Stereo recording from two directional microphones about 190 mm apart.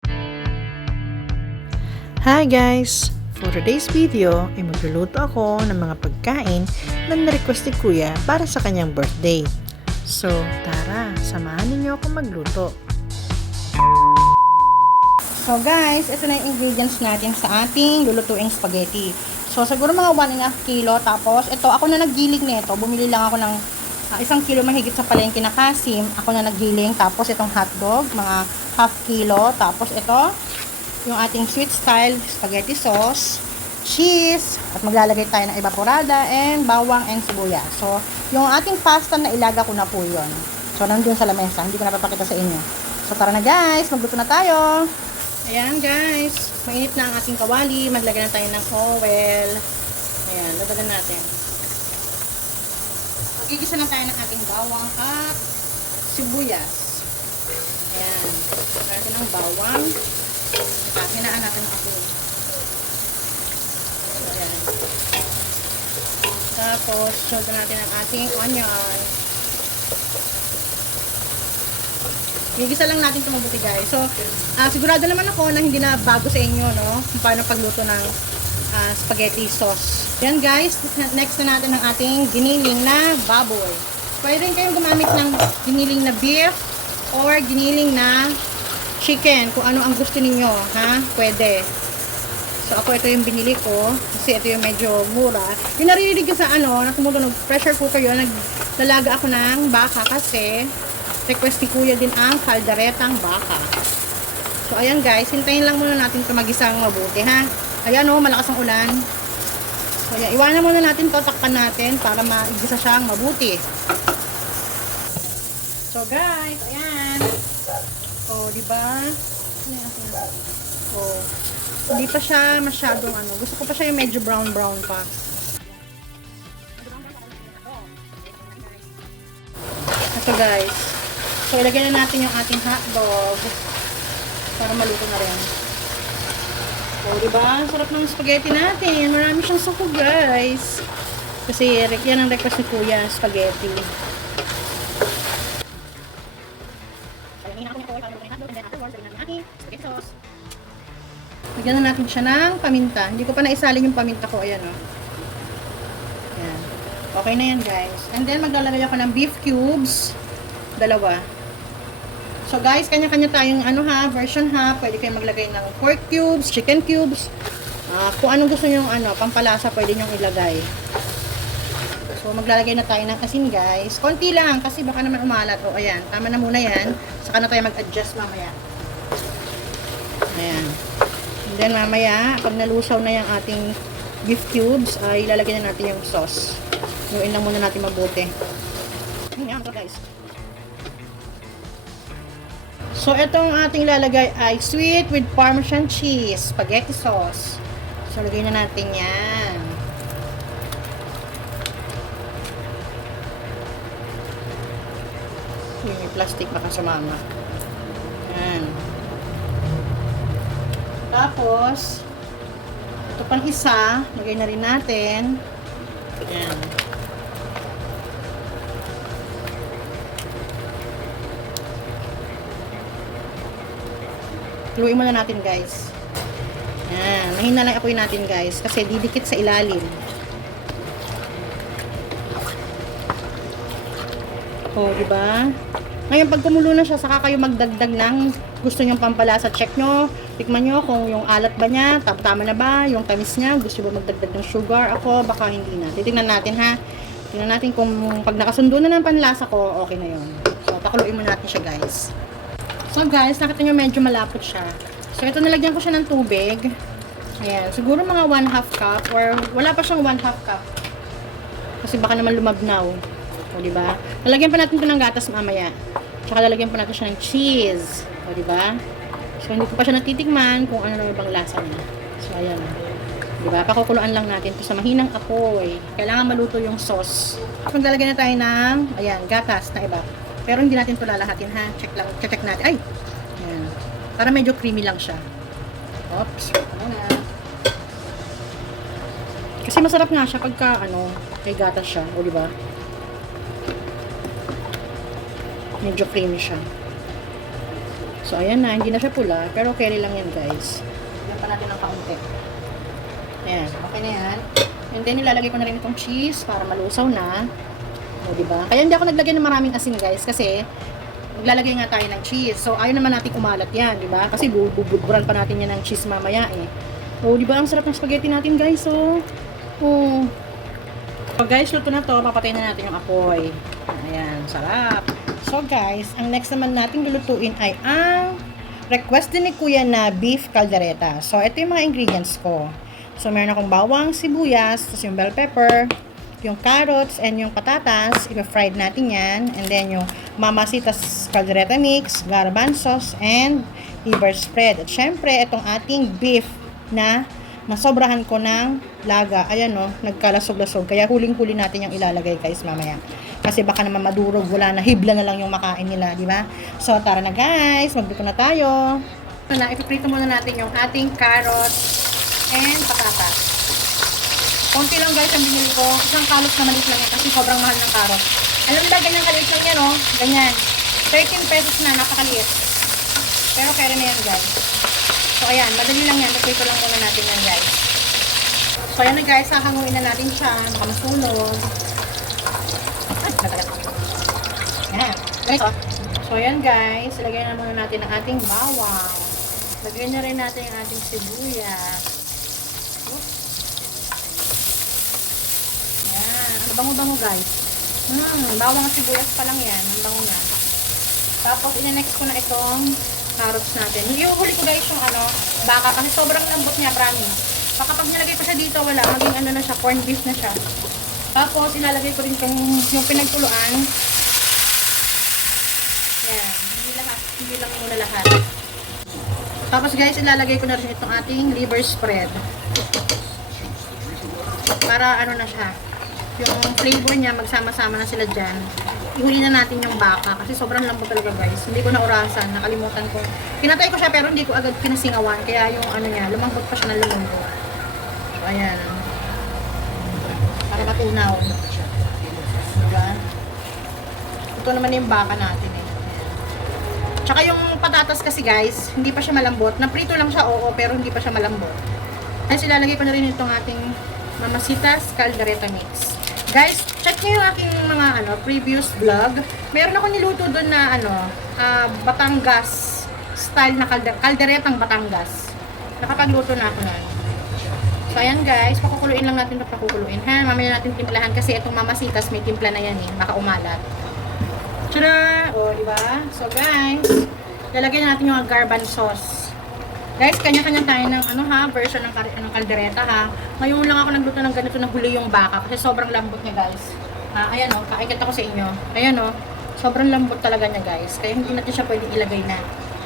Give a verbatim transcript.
Hi guys! For today's video ay magluluto ako ng mga pagkain na na-request ni Kuya para sa kanyang birthday. So tara, samahan ninyo ako magluto. So guys, ito na yung ingredients natin sa ating lulutuing spaghetti. So siguro mga one and a half kilo. Tapos ito, ako na naggiling nito. Bumili lang ako ng uh, isang kilo mahigit sa palengke na Kasim. Ako na naggiling. Tapos itong hotdog, mga half kilo. Tapos ito, yung ating sweet style spaghetti sauce, cheese, at maglalagay tayo ng evaporada, and bawang and sibuyas. So, yung ating pasta na ilaga ko na po yun. So, nandun sa lamesa. Hindi ko napapakita sa inyo. So, tara na guys. Magluto na tayo. Ayan guys. Mainit na ang ating kawali. Maglagay na tayo ng oil. Ayan. Ladagan natin. Magigisa na tayo ng ating bawang at sibuyas. Ayan. Lagyan natin ng bawang. Ah, hinaan natin ang apoy. Ayan. Tapos, shoulder natin ang ating onion. Gigisa lang natin itong mabuti guys. So, uh, sigurado naman ako na hindi na bago sa inyo, no? Kung paano pagluto ng uh, spaghetti sauce. Ayan guys, next na natin ang ating giniling na baboy. Pwede rin kayong gumamit ng giniling na beef or giniling na chicken, kung ano ang gusto ninyo, ha? Pwede. So, ako ito yung binili ko, kasi ito yung medyo mura. Yung naririnig ko sa ano, na tumutunog pressure cooker yun, naglalaga ako ng baka kasi request ni Kuya din ang kaldaretang baka. So, ayan guys, hintayin lang muna natin ito mag-isang mabuti, ha? Ayan o, malakas ang ulan. So, ayan, iwanan muna natin ito, takpan natin para maigisa siyang mabuti. So, guys, ayan. Oh, di ba? Ano yung ating oh, hindi pa siya masyadong ano. Gusto ko pa siya yung medyo brown-brown pa. Ito guys. So, ilagay na natin yung ating hotdog para maluto na rin. Oh, di ba? Sarap ng spaghetti natin. Marami siyang suko guys. Kasi yan ang request ni Kuya, spaghetti. Lagyan na natin siya ng paminta. Hindi ko pa naisalin yung paminta ko. Ayan o. Ayan. Okay na yan guys. And then maglalagay ako ng beef cubes. Dalawa. So guys, kanya-kanya tayong ano ha, version ha. Pwede kayong maglagay ng pork cubes, chicken cubes. Uh, kung anong gusto nyo ano, pampalasa, pwede nyo ilagay. So maglalagay na tayo ng asin guys. Konti lang kasi baka naman umalat. O ayan, tama na muna yan. Saka na tayo mag-adjust mamaya. Ayan. And then mamaya, pag nalusaw na yung ating beef cubes, ay uh, ilalagay na natin yung sauce. Luin lang muna natin mabuti. Ayan so guys. So itong ating ilalagay ay sweet with Parmesan cheese, spaghetti sauce. So lagay na natin yan. Uy, may plastic baka sumama. Ayan. Tapos, ito pang isa, lagay na rin natin. Ayan. Luin muna natin guys. Ayan. Mahina lang apoy natin guys, kasi didikit sa ilalim. O, oh, diba? Ngayon, pag kumulo na siya, saka kayo magdagdag ng gusto nyong pampalasa. Check nyo, tikman nyo kung yung alat ba niya, tama na ba, yung tamis niya, gusto ba magdagdag ng sugar. Ako, baka hindi na. Titignan natin ha. Tingnan natin kung pag nakasundo na ng panlasa ko, okay na yun. So, pakuluin mo natin siya guys. So guys, nakita nyo medyo malapot siya. So, ito nalagyan ko siya ng tubig. Ayan, siguro mga one half cup or wala pa siyang one half cup. Kasi baka naman lumabnaw. O, diba? Lalagyan pa natin ito ng gatas mamaya. Tsaka lalagyan pa natin siya ng cheese. O, diba? So, hindi ko pa siya natitikman kung ano naman bang lasa niya. So, ayan. Diba? Pakukuluan lang natin ito sa mahinang apoy. Kailangan maluto yung sauce. Maglalagyan na tayo ng, ayan, gatas na iba. Pero hindi natin ito lalahatin, ha? Check lang, check natin. Ay! Ayan. Para medyo creamy lang siya. Oops. Ayan. Kasi masarap nga siya pagka, ano, may gatas siya. O, diba? Medyo creamy siya. So, ayan na. Hindi na siya pula. Pero carry lang yan, guys. Lagyan pa natin ng kaunti. Ayan. Okay na yan. And then, nilalagay ko na rin itong cheese para malusaw na. O, diba? Kaya hindi ako naglagay ng maraming asin, guys. Kasi, maglalagay nga tayo ng cheese. So, ayaw naman natin kumalat yan, diba? Kasi, bubudburan pa natin yan ng cheese mamaya, eh. O, diba? Ang sarap ng spaghetti natin, guys. So, oh. So, guys, luto na to. Papatayin na natin yung apoy. Ayan. Sarap. So guys, ang next naman natin lulutuin ay ang request din ni Kuya na beef caldereta. So ito yung mga ingredients ko. So meron akong bawang, sibuyas, tapos yung bell pepper, yung carrots, and yung patatas. Ipa-fried natin yan. And then yung mamasitas caldereta mix, garbanzos, and liver spread. At syempre, itong ating beef na masobrahan ko ng laga. Ayan o, nagkalasog-lasog. Kaya huling-huli natin yung ilalagay guys mamaya. Kasi baka naman madurog, wala na, hibla na lang yung makain nila, di ba? So, tara na guys, magluto na tayo. Na, ipiprito muna natin yung ating carrots and patatas. Konti lang guys ang binili ko. Isang kalot na maliit lang yan kasi sobrang mahal ng carrot. Alam nila, ganyan kaliit lang yan, oh. Ganyan. thirteen pesos na, napakaliit. Pero kaya na yan guys. So, ayan, madali lang yan. Ipiprito lang muna natin yan guys. So, ayan na guys, hahanguin na natin siya. Baka masunog. Ayan. So, ayan guys. Ilagay na muna natin ang ating bawang. Lagyan na rin natin ang ating sibuyas. Oops. Ayan. Ang bango-bango guys. Hmm, bawang at sibuyas pa lang yan. Ang bango na. Tapos, ine-next ko na itong carrots natin. Iuhuli ko guys yung ano, baka kasi sobrang lambot niya, promise. Baka pag nilagay ko siya dito, wala. Maging ano na siya, corned beef na siya. Tapos, ilalagay ko rin yung, yung pinagtuluan. Yan. Hindi lahat. Hindi lang muna lahat. Tapos, guys, ilalagay ko na rin itong ating liver spread. Para, ano na siya. Yung flavor niya, magsama-sama na sila dyan. Ihuli na natin yung baka. Kasi sobrang lambot talaga, guys. Hindi ko na orasan. Nakalimutan ko. Pinatay ko siya, pero hindi ko agad pinasingawan. Kaya yung, ano niya, lumambot pa siya ng lumambot. So, ayan. Para matunaw. Diba? Ito naman yung baka natin eh. Tsaka yung patatas kasi guys, hindi pa siya malambot. Naprito lang siya, oo, pero hindi pa siya malambot. Kasi ilalagay ko na rin itong ating mamasitas caldereta mix. Guys, check nyo yung aking mga ano, previous vlog. Meron ako niluto doon na ano, uh, Batangas style na calder calderetang Batangas. Nakapagluto na ako nun. So, ayan guys, pakukuluin lang natin ito, pakukuluin ha. Mamaya natin timplahan kasi itong mamasitas may timpla na yan eh, baka umalat. Tara! O, diba? So, guys, lalagyan natin yung garbanzos. Guys, kanya-kanya tayo ng ano ha, version ng, ng kaldereta ha. Ngayon lang ako nagluto ng ganito na huli yung baka kasi sobrang lambot niya guys. Ha, ayan o, kaikita ko sa inyo. Ayan o, sobrang lambot talaga niya guys. Kaya hindi natin siya pwede ilagay na.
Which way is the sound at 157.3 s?
60° right (ahead or behind).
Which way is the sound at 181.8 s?
50° right (ahead or behind).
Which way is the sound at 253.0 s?
55° right (ahead or behind).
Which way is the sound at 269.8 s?
45° right (ahead or behind).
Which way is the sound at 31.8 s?
45° left (ahead or behind).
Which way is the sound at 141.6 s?
50° right (ahead or behind).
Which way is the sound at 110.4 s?
40° right (ahead or behind).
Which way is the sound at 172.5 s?
50° right (ahead or behind).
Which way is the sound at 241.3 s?
45° right (ahead or behind).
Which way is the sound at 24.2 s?
45° left (ahead or behind).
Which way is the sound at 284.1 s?
55° right (ahead or behind).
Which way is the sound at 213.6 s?
60° right (ahead or behind).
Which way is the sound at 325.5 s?
30° left (ahead or behind).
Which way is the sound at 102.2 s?
45° right (ahead or behind).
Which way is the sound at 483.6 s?
65° left (ahead or behind).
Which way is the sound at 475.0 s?
60° left (ahead or behind).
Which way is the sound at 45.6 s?
55° right (ahead or behind).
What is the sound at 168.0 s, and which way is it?
Speech, 40° right (ahead or behind).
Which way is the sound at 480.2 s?
50° left (ahead or behind).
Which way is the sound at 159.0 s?
55° right (ahead or behind).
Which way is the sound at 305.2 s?
60° right (ahead or behind).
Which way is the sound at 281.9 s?
55° right (ahead or behind).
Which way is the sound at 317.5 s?
40° right (ahead or behind).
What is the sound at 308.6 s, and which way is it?
Speech, 45° right (ahead or behind).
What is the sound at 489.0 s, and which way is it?
A woman's voice, 55° left (ahead or behind).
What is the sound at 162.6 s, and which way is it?
A woman's voice, 55° right (ahead or behind).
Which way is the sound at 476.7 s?
50° left (ahead or behind).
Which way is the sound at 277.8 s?
55° right (ahead or behind).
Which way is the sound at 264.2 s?
45° right (ahead or behind).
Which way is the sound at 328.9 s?
50° left (ahead or behind).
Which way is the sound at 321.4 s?
35° right (ahead or behind).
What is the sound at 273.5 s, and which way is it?
Speech, 45° right (ahead or behind).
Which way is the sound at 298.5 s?
50° right (ahead or behind).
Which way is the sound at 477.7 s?
60° left (ahead or behind).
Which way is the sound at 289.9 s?
45° right (ahead or behind).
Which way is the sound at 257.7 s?
55° right (ahead or behind).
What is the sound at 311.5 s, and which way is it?
A woman's voice, 60° right (ahead or behind).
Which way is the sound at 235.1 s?
50° right (ahead or behind).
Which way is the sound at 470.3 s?
60° left (ahead or behind).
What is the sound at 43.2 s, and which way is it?
Speech, 20° left (ahead or behind).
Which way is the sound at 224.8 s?
50° right (ahead or behind).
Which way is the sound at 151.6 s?
55° right (ahead or behind).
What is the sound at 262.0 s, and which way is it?
Speech, 45° right (ahead or behind).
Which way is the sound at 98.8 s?
45° right (ahead or behind).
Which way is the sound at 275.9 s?
55° right (ahead or behind).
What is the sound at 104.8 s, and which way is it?
Speech, 50° right (ahead or behind).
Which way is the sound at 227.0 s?
50° right (ahead or behind).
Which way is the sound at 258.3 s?
55° right (ahead or behind).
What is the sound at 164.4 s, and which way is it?
A woman's voice, 60° right (ahead or behind).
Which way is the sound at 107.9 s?
45° right (ahead or behind).